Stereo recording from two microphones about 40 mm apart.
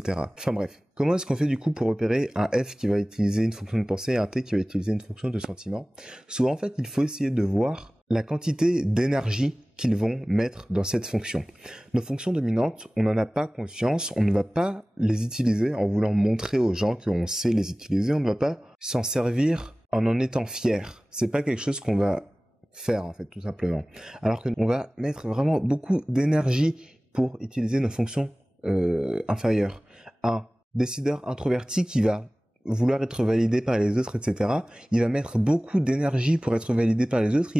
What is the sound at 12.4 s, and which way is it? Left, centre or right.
Speech, centre.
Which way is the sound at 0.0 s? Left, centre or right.
Centre.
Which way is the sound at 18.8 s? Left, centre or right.
Centre.